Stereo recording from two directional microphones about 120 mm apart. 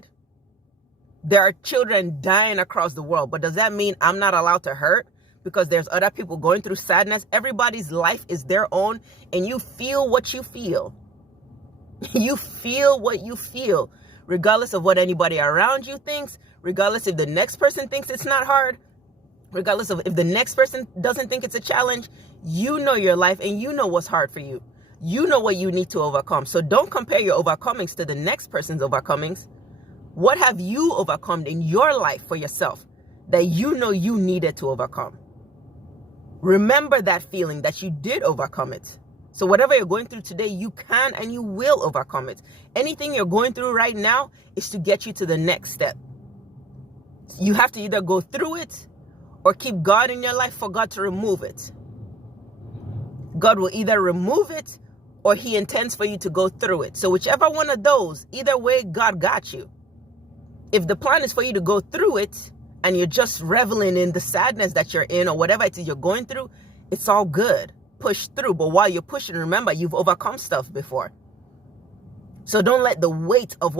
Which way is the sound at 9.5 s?
45° left (ahead or behind).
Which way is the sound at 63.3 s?
45° left (ahead or behind).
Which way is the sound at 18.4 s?
45° left (ahead or behind).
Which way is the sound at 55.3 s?
45° left (ahead or behind).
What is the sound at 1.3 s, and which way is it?
Speech, 45° left (ahead or behind).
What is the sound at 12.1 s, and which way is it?
Speech, 45° left (ahead or behind).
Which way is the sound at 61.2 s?
45° left (ahead or behind).